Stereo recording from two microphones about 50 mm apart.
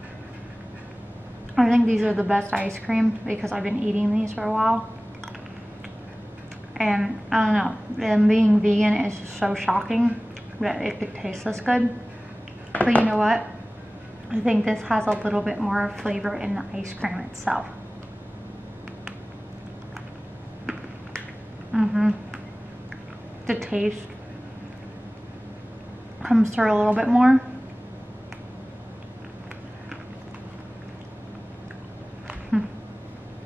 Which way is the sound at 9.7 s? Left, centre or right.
Centre.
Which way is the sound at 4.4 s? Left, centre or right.
Centre.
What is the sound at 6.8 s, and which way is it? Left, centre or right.
A woman's voice, centre.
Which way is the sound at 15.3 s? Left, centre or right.
Centre.